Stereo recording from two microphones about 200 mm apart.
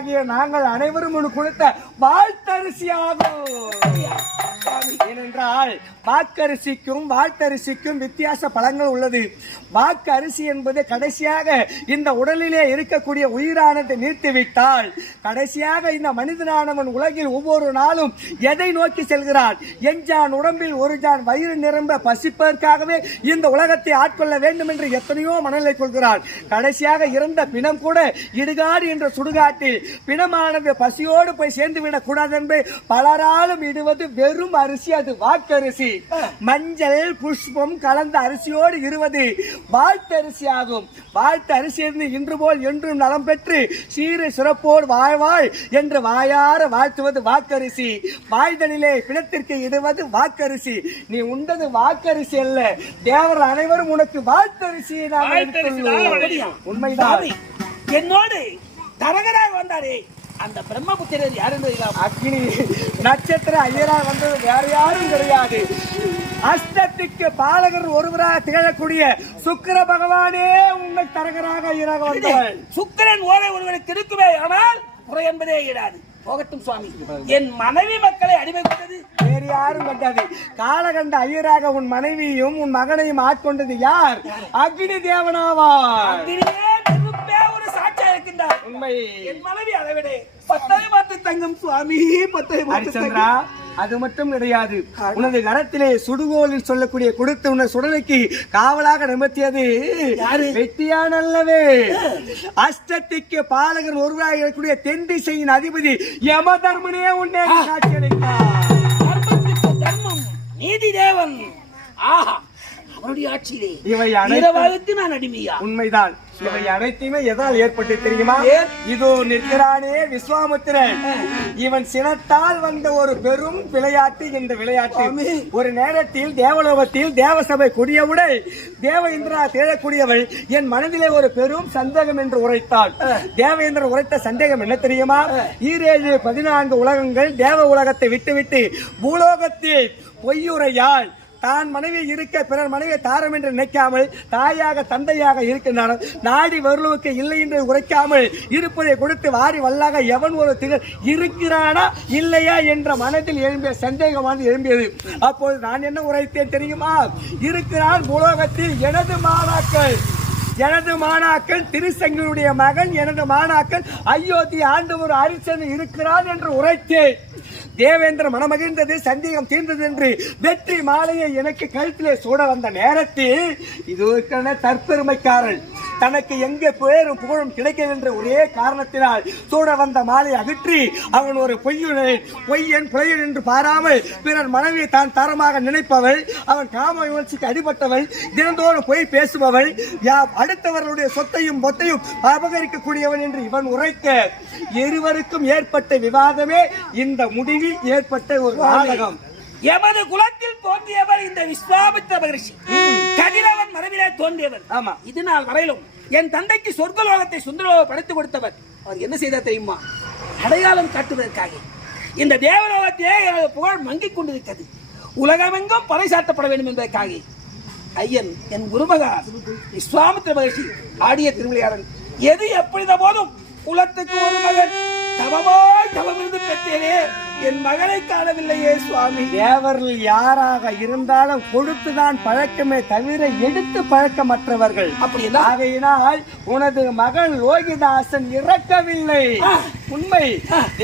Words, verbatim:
நாங்கள் அனைவரும் உனக்கு கொடுத்த வாழ்த்தரிசியாகும். ஏனென்றால் வாக்கரிசிக்கும் வாழ்த்தரிசிக்கும் வித்தியாச பலன்கள் உள்ளது. வாக்கரிசி என்பது கடைசியாக இந்த உடலிலே இருக்கக்கூடிய உயிரானதை நீர்த்துவிட்டால் கடைசியாக இந்த மனிதனானவன் உலகில் ஒவ்வொரு நாளும் எதை நோக்கி செல்கிறான்? எஞ்சான் உடம்பில் ஒரு ஜான் வயிறு நிரம்ப பசிப்பதற்காகவே இந்த உலகத்தை ஆட்கொள்ள வேண்டும் என்று எத்தனையோ மனநிலை கொள்கிறான். கடைசியாக இறந்த பிணம் கூட இடுகாடு என்ற சுடுகாட்டில் பிணமானது பசியோடு போய் சேர்ந்து விடக் கூடாது என்று பலராலும் இடுவது வெறும் அரிசி, அது வாக்கரிசி. மஞ்சள் புஷ்பம் கலந்த அரிசியோடு இருவது வாழ்த்தரிசி ஆகும். வாழ்த்து அரிசி இருந்து இன்று போல் என்றும் நலம் பெற்று சீர சிறப்போடு வாழ்வாய் என்று வாயார வாழ்த்துவது வாக்கரிசி. வாய்தலிலே பிணத்திற்கு இடுவது வாக்கரிசி. நீ உண்டது வாக்கரிசி அல்ல, தேவர் அனைவரும் உனக்கு வாழ்த்தரிசி. உண்மைதான். என்னோடு தரகராக வந்தாரே அந்த பிரம்மபுத்திரர் யாரு? அக்னி நட்சத்திர ஐயரா வந்தது வேற யாரும் கிடையாது. அஷ்டத்திற்கு பாலகர் ஒருவராக திகழக்கூடிய சுக்கிர பகவானே உங்கள் தரகராக ஐயராக வந்தார். சுக்கிரன் ஓலை ஒருவருக்கு இருக்குமே, ஆனால் குறை என்பதே இடாது. போகட்டும் சுவாமி, என் மனைவி மக்களை அடிமை கொண்டது வேறு யாரும் கண்டாது. காலகண்ட ஐயராக உன் மனைவியும் உன் மகனையும் ஆட்கொண்டது யார்? அக்னி தேவனாவா. ஒரு சாட்சியா இருக்கின்றார். உண்மை. என் மனைவி அதை விட பத்தரை மாத்து தங்கம் சுவாமி. பத்தரை மாத்து. அது மட்டும் கிடையாது, உனது கரத்திலே சுடுகோலில் சொல்லக்கூடிய கொடுத்து உன்னை சுடலைக்கு காவலாக நிமித்தியது வெட்டியான் அல்லவே. அஷ்டத்திற்கு பாலகர் ஒருவராக இருக்கக்கூடிய தென் திசையின் அதிபதி யம தர்மனே உன்னே காட்சி அளித்தார். தர்மம் நீதி தேவன். ஆஹா, அவருடைய ஆட்சியிலே இவை அனைத்தும் நான் அடிமையா? உண்மைதான். இவை அனைத்துமே எதால் ஏற்பட்டு தெரியுமா? இதோ நிற்கிறானே விஸ்வாமித்திரன், இவன் சினத்தால் வந்த ஒரு பெரும் விளையாட்டு. இந்த விளையாட்டு ஒரு நேரத்தில் தேவலோகத்தில் தேவசபை கூடியவுடன் தேவேந்திரா தேடக்கூடியவள் என் மனதிலே ஒரு பெரும் சந்தேகம் என்று உரைத்தாள். தேவேந்திரன் உரைத்த சந்தேகம் என்ன தெரியுமா? ஈரேழு பதினான்கு உலகங்கள் தேவ உலகத்தை விட்டுவிட்டு பூலோகத்தில் பொய்யுரையாள் தான் மனைவி இருக்க பிறர் மனைவியை தாரம் என்று நினைக்காமல் தாயாக தந்தையாக இருக்கின்றன. நாடி வருளுவுக்கு இல்லை என்று உரைக்காமல் இருப்பதை கொடுத்து வாரி வல்லாக எவன் ஒரு திகழ் இருக்கிறானா இல்லையா என்ற மனதில் எழும்பிய சந்தேகமானது எழும்பியது. அப்போது நான் என்ன உரைத்தேன் தெரியுமா? இருக்கிறான் உலகத்தில் எனது மாணாக்கள் எனது மாணாக்கள் திருசங்கினுடைய மகன் எனது மாணாக்கள் அயோத்தி ஆண்டவர் ஹரிச்சந்திரன் இருக்கிறான் என்று உரைத்தேன். தேவேந்திர மனமகிழ்ந்தது, சந்தேகம் தீர்ந்தது என்று வெற்றி மாலையை எனக்கு கழுத்திலே சூட வந்த நேரத்தில் இது தற்பெருமைக்காரன் தனக்கு எங்கே பேரும் புகழும் கிடைக்கிறது என்ற ஒரே காரணத்தினால் சூட வந்த மாலை அகற்றி அவன் ஒரு பொய்யுடன் பொய்யன் புலையன் என்று பாராமல் பிறர் மனைவியை தான் தரமாக நினைப்பவள், அவன் காம விமர்சிக்கு அடிபட்டவள், தினந்தோறும் பொய் பேசுபவள், அடுத்தவர்களுடைய சொத்தையும் பொத்தையும் அபகரிக்கக்கூடியவன் என்று இவன் உரைக்க இருவருக்கும் ஏற்பட்ட விவாதமே இந்த முடிவில் ஏற்பட்ட ஒரு நாடகம். எமது குலத்தில் தோன்றியவர் இந்த விஸ்வாமித்திர மகரிஷி. கதிரவன் மரபிலே தோன்றியவர். ஆமா, இது நாள் வரையிலும் என் தந்தைக்கு சொர்க்கலோகத்தை சுந்தரலோகம் படைத்து கொடுத்தவர். அவர் என்ன செய்தார் தெரியுமா? அடையாளம் காட்டுவதற்காக இந்த தேவலோகத்தையே எனது புகழ் மங்கிக் கொண்டிருக்கிறது, உலகமெங்கும் பறைசாற்றப்பட வேண்டும் என்பதற்காக ஐயன் என் குருமகா விஸ்வாமித்திர மகரிஷி ஆடிய திருவிளையாடல் எது எப்பொழுத போதும் குலத்துக்கு ஒரு மகன் தவமாய் தவமிருந்து பெற்றேனே, என் மகனை காணவில்லையே சுவாமி. தேவர்கள் யாராக இருந்தாலும் கொடுத்துதான் பழக்கமே தவிர எடுத்து பழக்கமற்றவர்கள். ஆகையினால் உனது மகன் லோகிதாசன் இறக்கவில்லை. உண்மை.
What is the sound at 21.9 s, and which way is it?
A man's voice, 10° right (ahead or behind).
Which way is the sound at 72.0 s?
15° left (ahead or behind).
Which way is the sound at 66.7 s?
10° right (ahead or behind).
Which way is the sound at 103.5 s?
5° right (ahead or behind).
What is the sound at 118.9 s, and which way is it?
A man's voice, 15° right (ahead or behind).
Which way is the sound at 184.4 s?
5° right (ahead or behind).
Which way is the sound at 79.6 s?
5° right (ahead or behind).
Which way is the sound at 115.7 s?
10° right (ahead or behind).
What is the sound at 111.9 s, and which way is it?
A man's voice, 15° left (ahead or behind).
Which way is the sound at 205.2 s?
20° left (ahead or behind).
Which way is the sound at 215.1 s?
20° left (ahead or behind).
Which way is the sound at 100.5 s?
Centre (ahead or behind).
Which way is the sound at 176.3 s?
10° right (ahead or behind).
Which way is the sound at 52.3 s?
5° right (ahead or behind).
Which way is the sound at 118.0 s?
10° left (ahead or behind).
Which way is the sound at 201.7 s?
20° left (ahead or behind).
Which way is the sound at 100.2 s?
15° left (ahead or behind).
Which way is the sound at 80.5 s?
5° right (ahead or behind).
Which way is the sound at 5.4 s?
10° right (ahead or behind).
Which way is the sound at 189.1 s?
10° right (ahead or behind).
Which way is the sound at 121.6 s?
15° right (ahead or behind).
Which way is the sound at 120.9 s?
10° left (ahead or behind).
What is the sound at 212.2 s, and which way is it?
Speech, 25° left (ahead or behind).